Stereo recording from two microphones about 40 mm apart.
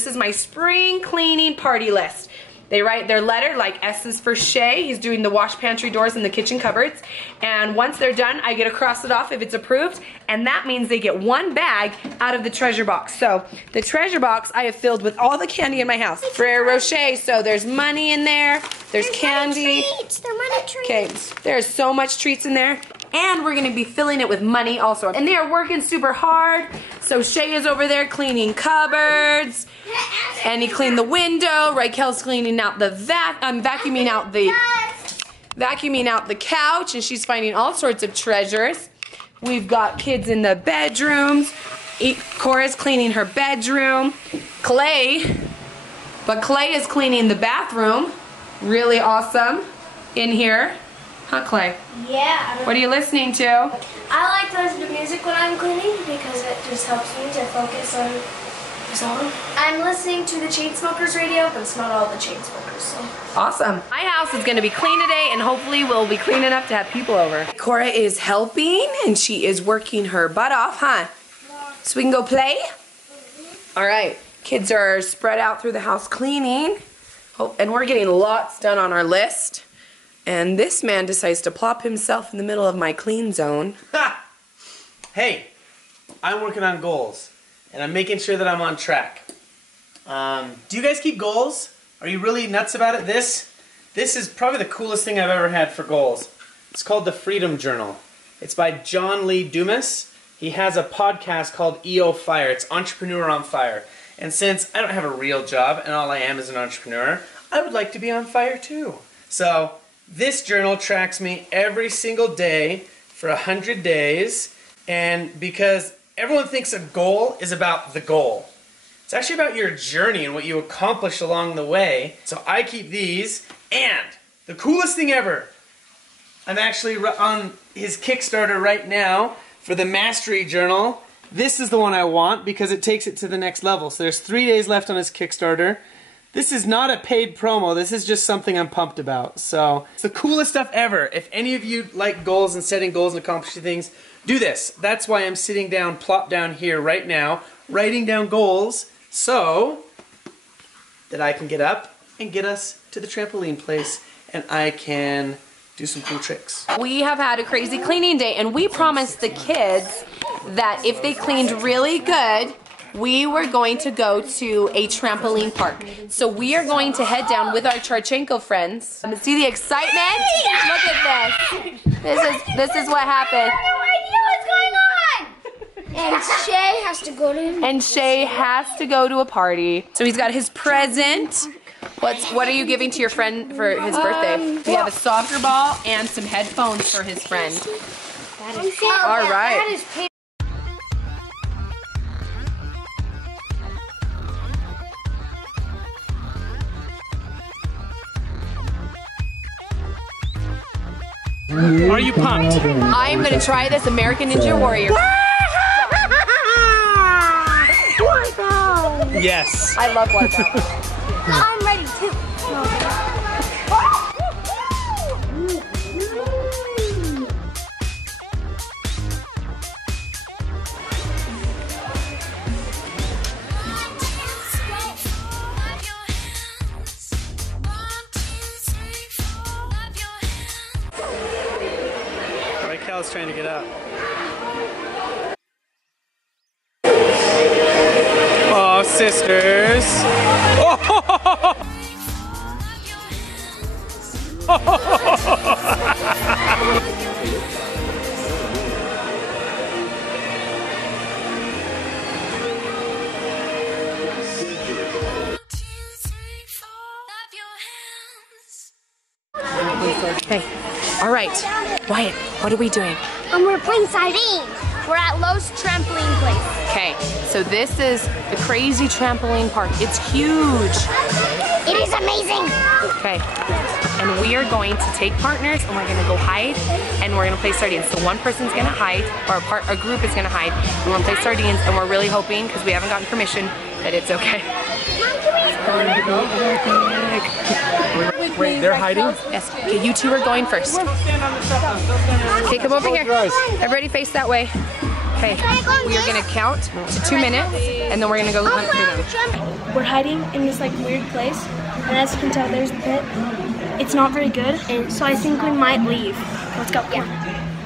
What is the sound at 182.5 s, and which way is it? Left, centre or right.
A child's voice, centre.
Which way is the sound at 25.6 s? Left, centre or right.
Left.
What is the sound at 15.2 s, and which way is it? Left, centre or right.
A woman's voice, left.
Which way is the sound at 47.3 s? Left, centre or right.
Centre.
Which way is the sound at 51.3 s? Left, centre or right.
Centre.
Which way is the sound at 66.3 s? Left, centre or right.
Left.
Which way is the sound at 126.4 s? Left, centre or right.
Centre.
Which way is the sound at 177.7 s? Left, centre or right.
Left.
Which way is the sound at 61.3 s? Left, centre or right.
Left.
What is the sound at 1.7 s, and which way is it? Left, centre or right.
A woman's voice, left.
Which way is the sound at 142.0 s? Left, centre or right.
Centre.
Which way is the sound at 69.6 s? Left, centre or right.
Centre.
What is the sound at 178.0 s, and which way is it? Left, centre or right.
A woman's voice, left.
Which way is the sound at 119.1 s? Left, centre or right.
Centre.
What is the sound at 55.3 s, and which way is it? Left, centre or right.
A woman's voice, centre.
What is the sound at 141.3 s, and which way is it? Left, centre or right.
Speech, centre.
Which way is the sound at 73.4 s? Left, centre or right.
Centre.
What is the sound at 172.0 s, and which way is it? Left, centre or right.
A woman's voice, centre.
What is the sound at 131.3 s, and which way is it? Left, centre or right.
Speech, right.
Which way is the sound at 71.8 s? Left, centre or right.
Centre.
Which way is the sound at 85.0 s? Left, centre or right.
Centre.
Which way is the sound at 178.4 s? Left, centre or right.
Left.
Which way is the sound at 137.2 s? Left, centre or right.
Right.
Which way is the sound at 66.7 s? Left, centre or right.
Centre.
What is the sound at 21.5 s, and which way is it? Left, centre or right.
A woman's voice, left.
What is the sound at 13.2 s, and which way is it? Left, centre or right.
A woman's voice, left.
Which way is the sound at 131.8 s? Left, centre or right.
Right.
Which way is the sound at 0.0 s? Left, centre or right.
Left.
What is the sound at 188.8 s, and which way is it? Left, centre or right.
A child's voice, left.